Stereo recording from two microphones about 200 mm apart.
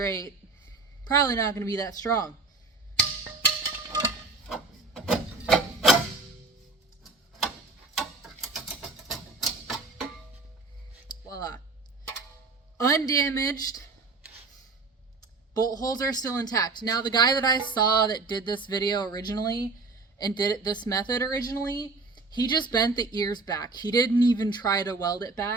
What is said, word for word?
Great. Probably not going to be that strong. Voila. Undamaged. Bolt holes are still intact. Now, the guy that I saw that did this video originally and did it this method originally, he just bent the ears back. He didn't even try to weld it back.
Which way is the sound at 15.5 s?
20° left (ahead or behind).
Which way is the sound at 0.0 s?
15° left (ahead or behind).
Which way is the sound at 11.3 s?
20° left (ahead or behind).